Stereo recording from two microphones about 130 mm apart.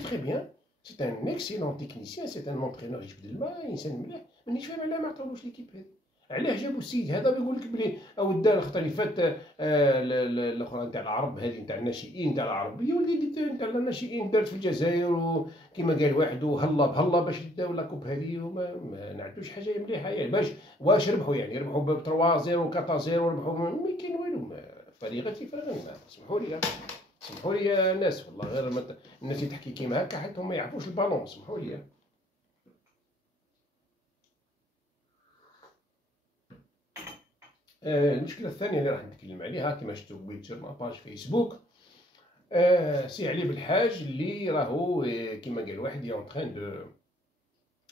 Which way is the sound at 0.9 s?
35° left (ahead or behind).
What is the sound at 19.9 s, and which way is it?
Speech, 35° left (ahead or behind).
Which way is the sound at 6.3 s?
35° left (ahead or behind).